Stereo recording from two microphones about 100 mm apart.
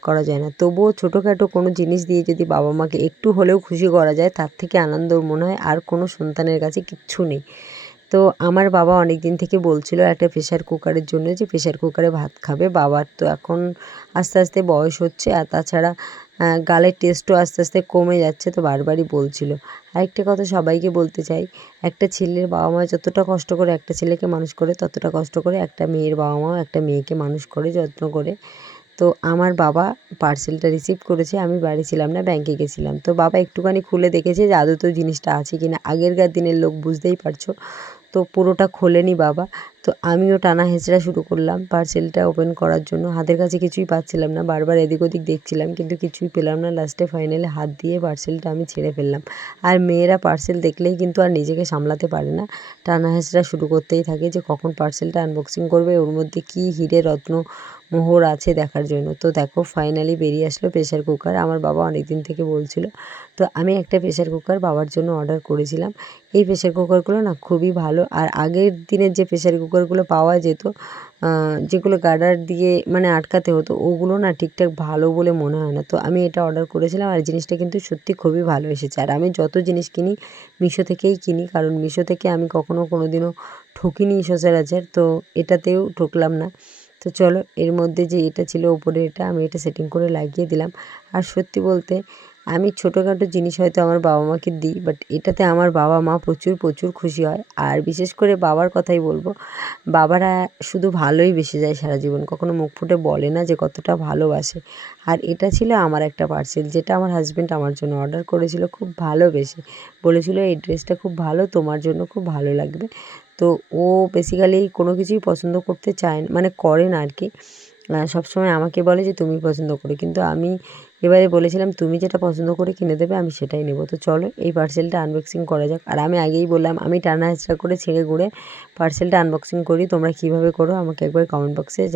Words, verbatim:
করা যায় না। তবুও ছোটোখাটো কোনো জিনিস দিয়ে যদি বাবা মাকে একটু হলেও খুশি করা যায়, তার থেকে আনন্দ মনে হয় আর কোনো সন্তানের কাছে কিচ্ছু নেই। তো আমার বাবা অনেক দিন থেকে বলছিল একটা প্রেশার কুকারের জন্য, যে প্রেশার কুকারে ভাত খাবে। বাবার তো এখন আস্তে আস্তে বয়স হচ্ছে, আর তাছাড়া গালের টেস্টও আস্তে আস্তে কমে যাচ্ছে, তো বারবারই বলছিল। আরেকটা কথা সবাইকে বলতে চাই, একটা ছেলের বাবা মা যতটা কষ্ট করে একটা ছেলেকে মানুষ করে, ততটা কষ্ট করে একটা মেয়ের বাবা মাও একটা মেয়েকে মানুষ করে, যত্ন করে। তো আমার বাবা পার্সেলটা রিসিভ করেছে, আমি বাড়ি ছিলাম না, ব্যাংকে গেছিলাম। তো বাবা একটুখানি খুলে দেখেছে যে আদতেও জিনিসটা আছে কি না। আগেরকার দিনের লোক, বুঝতেই পারছো। তো পুরোটা খোলেনি বাবা। তো আমিও টানা হেঁচড়া শুরু করলাম পার্সেলটা ওপেন করার জন্য। হাতের কাছে কিছুই পাচ্ছিলাম না, বারবার এদিক ওদিক দেখছিলাম, কিন্তু কিছুই পেলাম না। লাস্টে ফাইনালি হাত দিয়ে পার্সেলটা আমি ছেড়ে ফেললাম। আর মেয়েরা পার্সেল দেখলেই কিন্তু আর নিজেকে সামলাতে পারে না, টানা হেঁচড়া শুরু করতেই থাকে যে কখন পার্সেলটা আনবক্সিং করবে, ওর মধ্যে কী হিরে রত্ন মোহর আছে দেখার জন্য। তো দেখো ফাইনালি বেরিয়ে আসলো প্রেশার কুকার। আমার বাবা অনেক দিন থেকে বলছিল, তো আমি একটা প্রেশার কুকার বাবার জন্য অর্ডার করেছিলাম। এই প্রেশার কুকারগুলো না খুবই ভালো। আর আগের দিনের যে প্রেশার কুকারগুলো পাওয়া যেত, যেগুলো গার্ডার দিয়ে মানে আটকাতে হতো, ওগুলো না ঠিকঠাক ভালো বলে মনে হয় না। তো আমি এটা অর্ডার করেছিলাম, আর জিনিসটা কিন্তু সত্যি খুবই ভালো এসেছে। আর আমি যত জিনিস কিনি মিশো থেকেই কিনি, কারণ মিশো থেকে আমি কখনো কোনো দিনও ঠকিনি সচরাচর, তো এটাতেও ঠকলাম না। তো চলো, এর মধ্যে যে এটা ছিল ওপরে, এটা আমি এটা সেটিং করে লাগিয়ে দিলাম। আর সত্যি বলতে আমি ছোটোখাটো জিনিস হয়তো আমার বাবা মাকে দিই, বাট এটাতে আমার বাবা মা প্রচুর প্রচুর খুশি হয়। আর বিশেষ করে বাবার কথাই বলবো, বাবারা শুধু ভালোই বেসে যায় সারা জীবন, কখনো মুখ ফুটে বলে না যে কতটা ভালোবাসে। আর এটা ছিল আমার একটা পার্সেল, যেটা আমার হাজব্যান্ড আমার জন্য অর্ডার করেছিল, খুব ভালোবেসে বলেছিল এই ড্রেসটা খুব ভালো, তোমার জন্য খুব ভালো লাগবে। তো ও বেসিক্যালি কোনো কিছুই পছন্দ করতে চায় না, মানে করে না আর কি, সবসময় আমাকে বলে যে তুমি পছন্দ করো। কিন্তু আমি এবারে বলেছিলাম তুমি যেটা পছন্দ করে কিনে দেবে আমি সেটাই নেব। তো চলো এই পার্সেলটা আনবক্সিং করা যাক। আর আমি আগেই বললাম আমি টানা হেঁচড়া করে ছেড়ে ঘুরে পার্সেলটা আনবক্সিং করি, তোমরা কীভাবে করো আমাকে একবার কমেন্ট বক্সে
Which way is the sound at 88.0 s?
30° right (ahead or behind).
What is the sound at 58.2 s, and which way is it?
Speech, 30° right (ahead or behind).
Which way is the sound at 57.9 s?
10° right (ahead or behind).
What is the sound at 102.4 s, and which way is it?
Speech, 15° right (ahead or behind).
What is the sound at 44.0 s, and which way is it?
Speech, 30° right (ahead or behind).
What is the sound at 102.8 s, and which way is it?
Speech, 25° right (ahead or behind).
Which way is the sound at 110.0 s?
20° right (ahead or behind).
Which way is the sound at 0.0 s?
35° right (ahead or behind).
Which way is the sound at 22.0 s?
35° right (ahead or behind).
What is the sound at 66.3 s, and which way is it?
Speech, 35° right (ahead or behind).